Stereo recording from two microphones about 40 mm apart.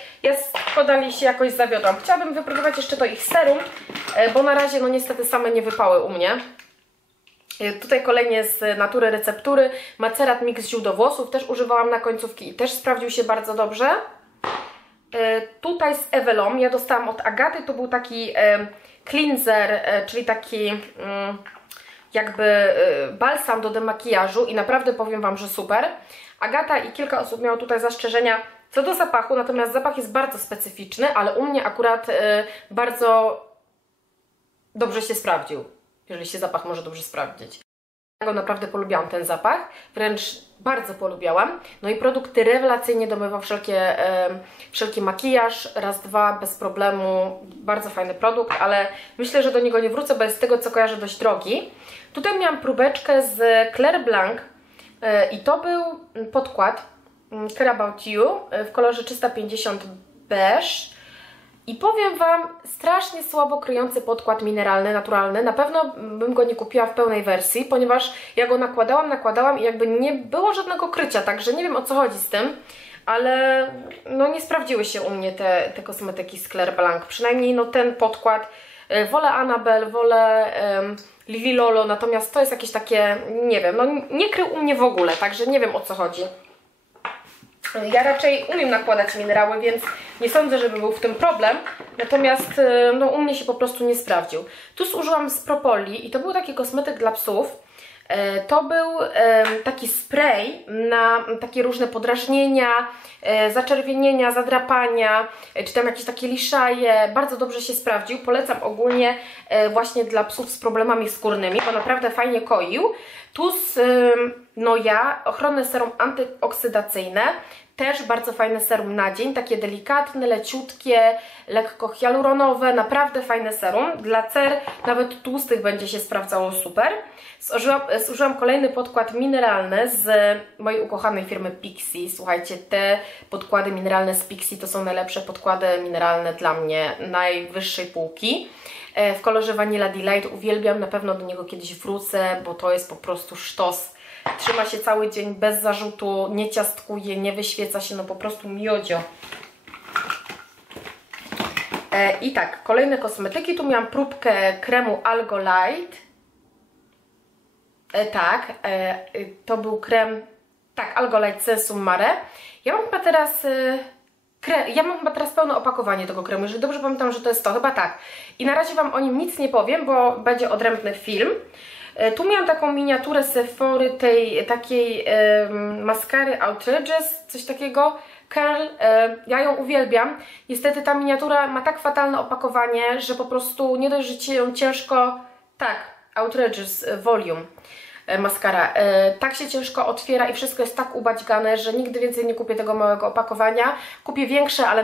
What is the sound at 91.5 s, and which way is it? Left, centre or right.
Speech, centre.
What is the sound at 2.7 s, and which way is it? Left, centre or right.
Speech, right.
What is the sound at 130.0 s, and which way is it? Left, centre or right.
A woman's voice, centre.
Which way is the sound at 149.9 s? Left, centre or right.
Right.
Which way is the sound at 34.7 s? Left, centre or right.
Centre.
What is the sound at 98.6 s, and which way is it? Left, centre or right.
Speech, centre.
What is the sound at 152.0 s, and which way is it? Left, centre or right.
Speech, centre.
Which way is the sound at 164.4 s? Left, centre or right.
Centre.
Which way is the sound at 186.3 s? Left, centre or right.
Centre.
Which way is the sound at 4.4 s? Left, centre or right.
Centre.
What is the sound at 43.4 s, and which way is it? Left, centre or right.
Speech, centre.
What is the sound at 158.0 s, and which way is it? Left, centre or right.
Speech, centre.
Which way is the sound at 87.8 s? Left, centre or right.
Right.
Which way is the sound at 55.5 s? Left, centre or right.
Centre.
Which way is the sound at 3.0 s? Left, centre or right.
Right.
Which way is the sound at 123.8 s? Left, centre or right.
Centre.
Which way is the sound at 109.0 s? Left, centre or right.
Centre.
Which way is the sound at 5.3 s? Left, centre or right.
Centre.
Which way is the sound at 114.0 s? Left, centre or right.
Centre.